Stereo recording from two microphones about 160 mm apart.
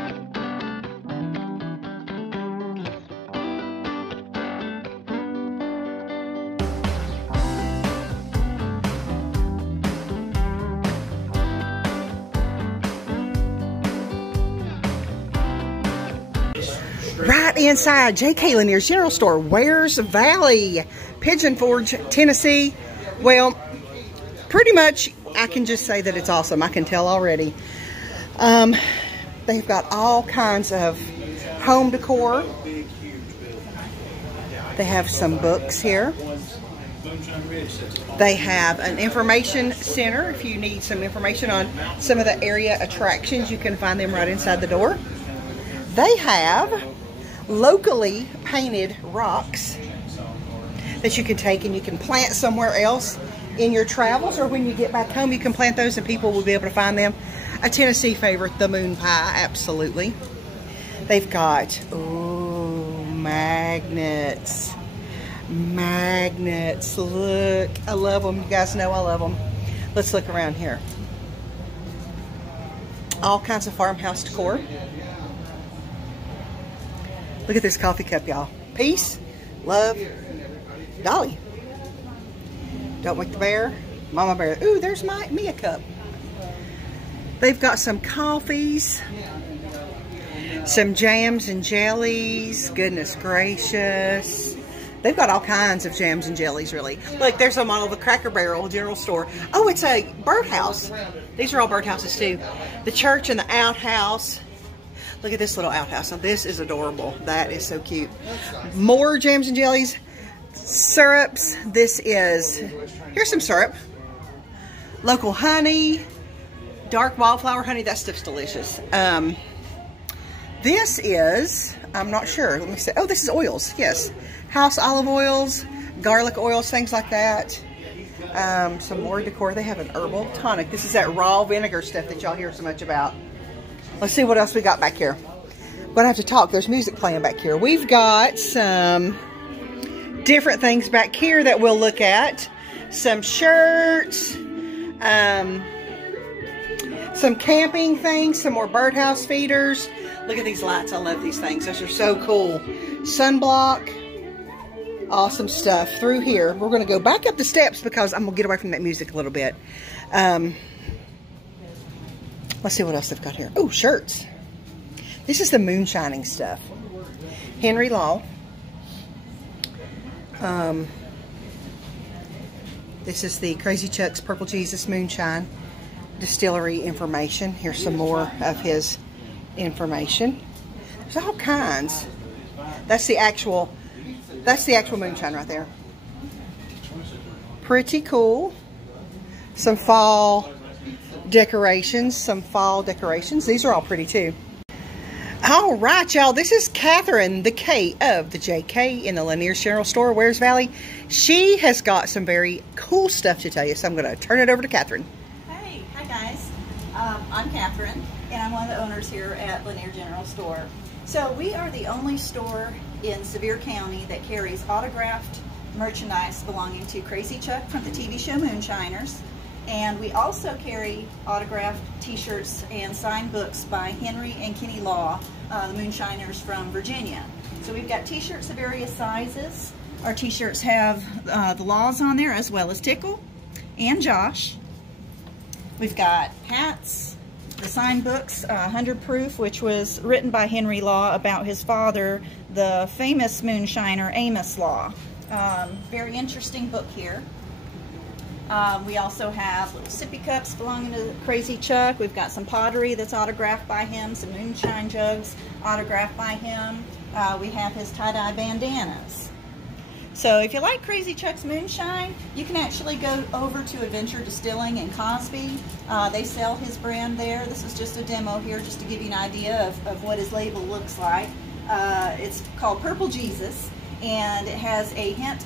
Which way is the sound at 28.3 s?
30° left (ahead or behind).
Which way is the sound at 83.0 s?
Centre (ahead or behind).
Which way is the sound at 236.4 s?
90° left.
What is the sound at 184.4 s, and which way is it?
A woman's voice, 5° left (ahead or behind).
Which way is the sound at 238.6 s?
40° left (ahead or behind).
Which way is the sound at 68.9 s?
5° left (ahead or behind).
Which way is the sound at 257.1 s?
15° left (ahead or behind).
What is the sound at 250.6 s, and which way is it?
A woman's voice, 30° left (ahead or behind).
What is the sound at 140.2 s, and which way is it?
Speech, 15° left (ahead or behind).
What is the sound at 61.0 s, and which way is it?
Speech, 10° left (ahead or behind).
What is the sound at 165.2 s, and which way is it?
Speech, 20° left (ahead or behind).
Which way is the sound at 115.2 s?
15° left (ahead or behind).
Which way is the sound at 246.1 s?
35° left (ahead or behind).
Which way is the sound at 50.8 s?
Centre (ahead or behind).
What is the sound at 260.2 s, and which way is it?
A woman's voice, 45° left (ahead or behind).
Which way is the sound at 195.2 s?
5° left (ahead or behind).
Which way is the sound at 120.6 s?
20° left (ahead or behind).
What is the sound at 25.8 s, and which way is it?
A woman's voice, 15° left (ahead or behind).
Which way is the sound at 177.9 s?
10° left (ahead or behind).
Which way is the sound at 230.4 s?
60° left (ahead or behind).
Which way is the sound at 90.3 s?
Centre (ahead or behind).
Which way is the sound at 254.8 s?
40° left (ahead or behind).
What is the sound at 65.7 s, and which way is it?
A woman's voice, 10° left (ahead or behind).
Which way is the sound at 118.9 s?
20° left (ahead or behind).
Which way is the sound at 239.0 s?
30° left (ahead or behind).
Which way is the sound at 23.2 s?
10° left (ahead or behind).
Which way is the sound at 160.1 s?
20° left (ahead or behind).